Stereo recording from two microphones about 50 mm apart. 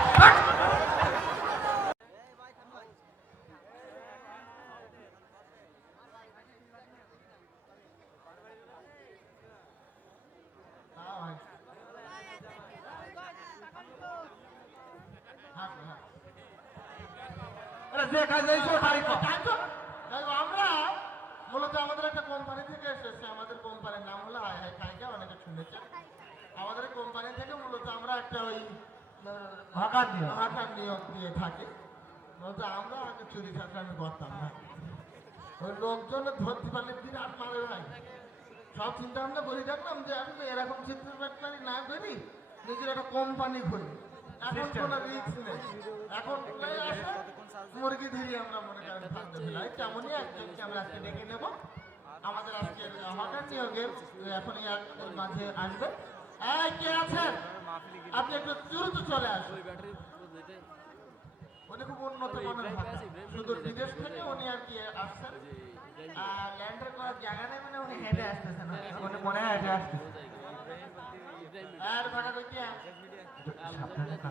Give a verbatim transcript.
আমরা মূলত আমাদের একটা কোম্পানি থেকে এসেছে, আমাদের কোম্পানির নাম হলো হাই হাই খাইকা, অনেকে শুনেছে। আমাদের কোম্পানি থেকে মূলত আমরা একটা ওই হাঁকার নিয়ম হাঁকার নিয়ম দিয়ে থাকি। মূলত আমরা আগে চুরি চাকরি আমি করতাম না, ওই লোকজন ধরতে পারলে বিরাট মারে ভাই। সব চিন্তা ভাবনা করে রাখলাম যে আমি এরকম চিত্র ব্যাপারি না করি, নিজের একটা কোম্পানি খুলি। এখন কোনো রিস্ক নেই, এখন মুরগি ধরি আমরা মনে করেন ফাঁদতে ফেলাই। তেমনই একজনকে আমরা আজকে ডেকে নেব, আমাদের আজকে হঠাৎ নিয়োগের এখন মাঝে আসবে। এই কে আছেন আপনি একটু দ্রুত চলে আসুন। উনি খুব উন্নত মানের ভাষা, শুধু বিদেশ থেকে উনি আর কি আসছেন। ল্যান্ডার করার জায়গা নেই মানে উনি হেঁটে আসতেছেন, উনি মনে হয় হেঁটে আসতেছেন। আর ভাড়া কইতে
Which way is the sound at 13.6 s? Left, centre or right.
Left.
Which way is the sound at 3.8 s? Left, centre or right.
Left.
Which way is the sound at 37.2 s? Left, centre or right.
Left.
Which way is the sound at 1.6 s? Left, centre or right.
Right.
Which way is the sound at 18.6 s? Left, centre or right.
Left.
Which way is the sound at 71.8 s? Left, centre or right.
Left.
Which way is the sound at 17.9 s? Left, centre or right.
Left.